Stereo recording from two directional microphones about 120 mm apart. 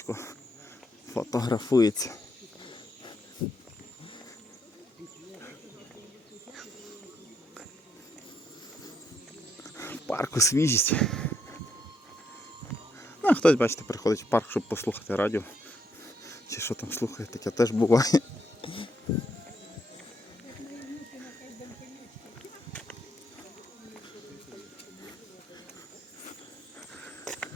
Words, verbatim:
фотографується. В парку свіжість. Ну, а хтось, бачите, приходить в парк, щоб послухати радіо. Чи що там слухає, таке теж буває.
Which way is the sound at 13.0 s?
15° left (ahead or behind).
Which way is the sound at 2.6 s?
45° left (ahead or behind).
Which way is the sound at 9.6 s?
20° left (ahead or behind).